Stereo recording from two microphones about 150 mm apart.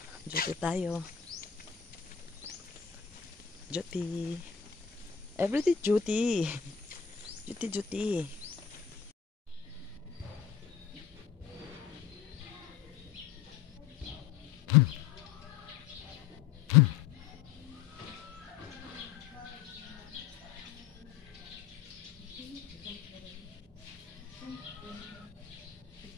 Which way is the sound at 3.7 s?
10° right (ahead or behind).